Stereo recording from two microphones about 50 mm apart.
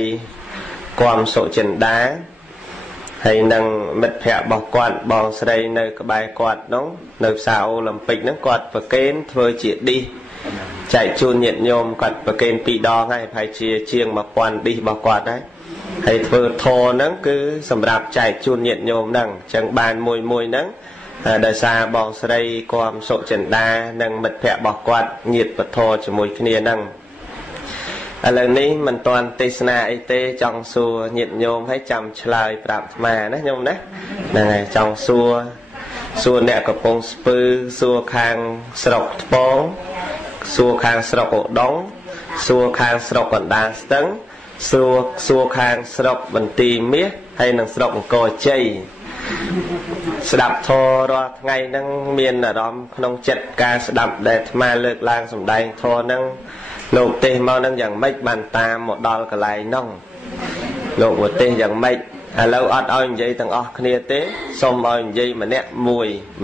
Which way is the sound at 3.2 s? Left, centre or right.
Centre.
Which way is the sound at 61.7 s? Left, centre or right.
Centre.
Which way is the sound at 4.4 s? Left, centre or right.
Centre.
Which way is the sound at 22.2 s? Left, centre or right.
Left.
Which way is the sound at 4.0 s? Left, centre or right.
Centre.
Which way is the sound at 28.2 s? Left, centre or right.
Centre.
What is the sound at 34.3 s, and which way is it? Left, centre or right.
Speech, centre.